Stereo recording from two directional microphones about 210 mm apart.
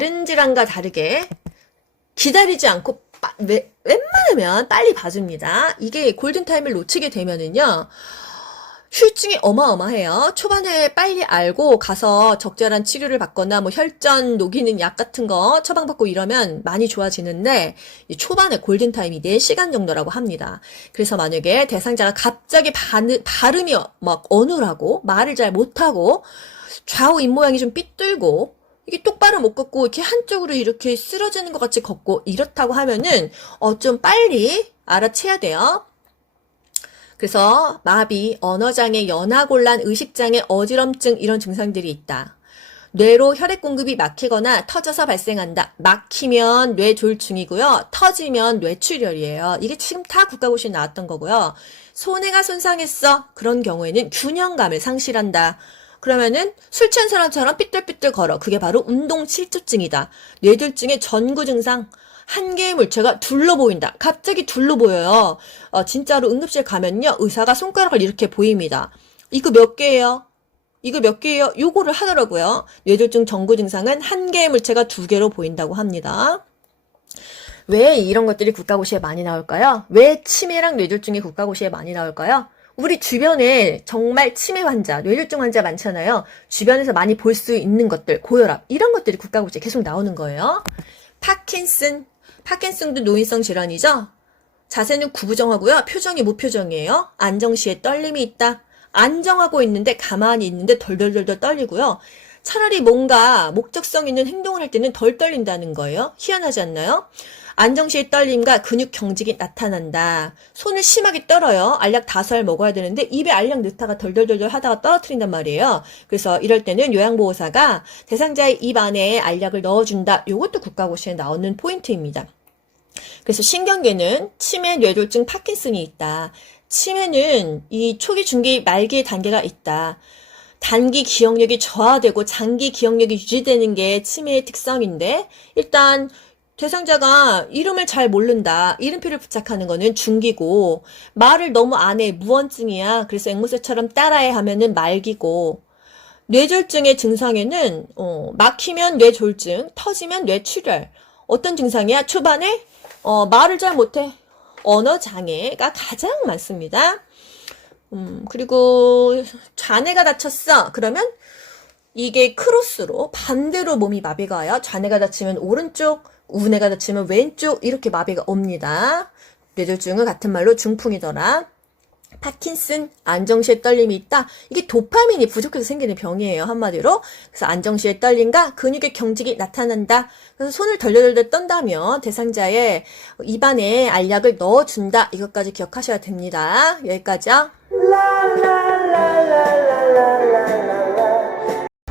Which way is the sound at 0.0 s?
30° left (ahead or behind).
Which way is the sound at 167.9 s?
20° left (ahead or behind).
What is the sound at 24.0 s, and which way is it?
Speech, 40° left (ahead or behind).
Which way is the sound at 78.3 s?
25° left (ahead or behind).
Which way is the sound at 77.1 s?
30° left (ahead or behind).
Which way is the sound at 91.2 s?
40° left (ahead or behind).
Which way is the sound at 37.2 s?
40° left (ahead or behind).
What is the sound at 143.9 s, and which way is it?
A woman's voice, 30° left (ahead or behind).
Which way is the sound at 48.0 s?
35° left (ahead or behind).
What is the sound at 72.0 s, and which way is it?
Speech, 35° left (ahead or behind).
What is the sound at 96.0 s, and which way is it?
Speech, 40° left (ahead or behind).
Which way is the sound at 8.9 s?
35° left (ahead or behind).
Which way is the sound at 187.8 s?
Centre (ahead or behind).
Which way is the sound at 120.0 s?
35° left (ahead or behind).